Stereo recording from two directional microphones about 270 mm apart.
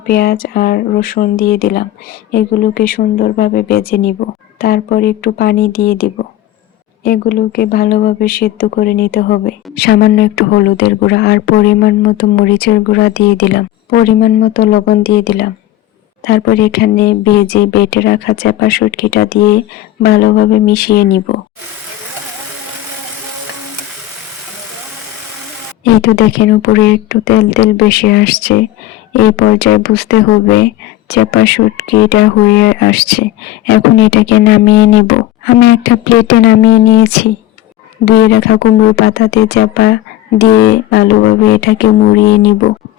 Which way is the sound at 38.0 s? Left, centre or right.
Left.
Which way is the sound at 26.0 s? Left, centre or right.
Left.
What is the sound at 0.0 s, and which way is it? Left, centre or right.
Speech, left.